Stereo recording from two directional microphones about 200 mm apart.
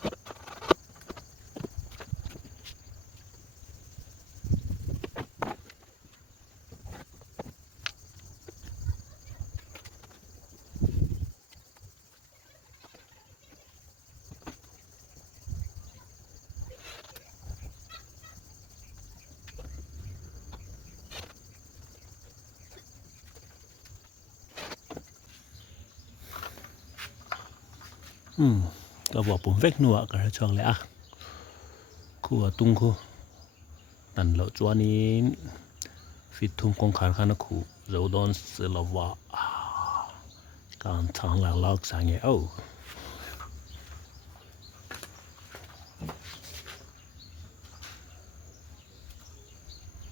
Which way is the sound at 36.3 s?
50° left (ahead or behind).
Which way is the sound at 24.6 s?
Centre (ahead or behind).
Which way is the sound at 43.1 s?
25° left (ahead or behind).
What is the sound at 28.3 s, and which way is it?
Speech, 25° left (ahead or behind).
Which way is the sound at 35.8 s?
45° left (ahead or behind).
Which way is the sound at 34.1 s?
50° left (ahead or behind).